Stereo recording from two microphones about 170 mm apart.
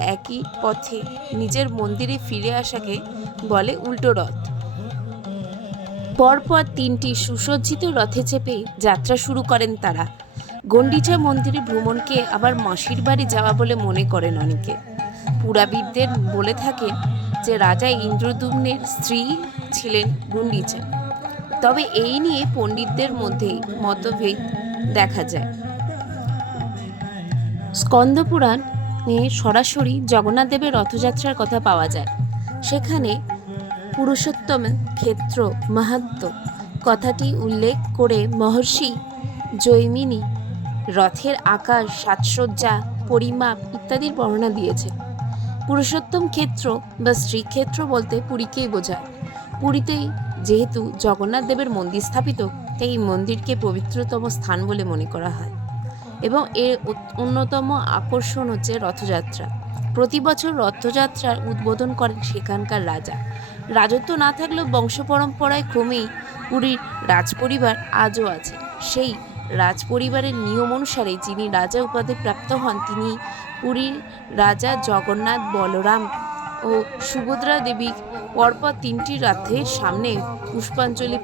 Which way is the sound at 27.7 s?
35° right (ahead or behind).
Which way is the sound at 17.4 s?
50° right (ahead or behind).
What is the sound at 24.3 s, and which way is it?
Music, 65° right (ahead or behind).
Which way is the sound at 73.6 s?
35° right (ahead or behind).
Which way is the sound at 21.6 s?
45° right (ahead or behind).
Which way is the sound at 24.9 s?
45° right (ahead or behind).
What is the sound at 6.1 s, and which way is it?
A woman's voice, 40° right (ahead or behind).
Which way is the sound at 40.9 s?
40° right (ahead or behind).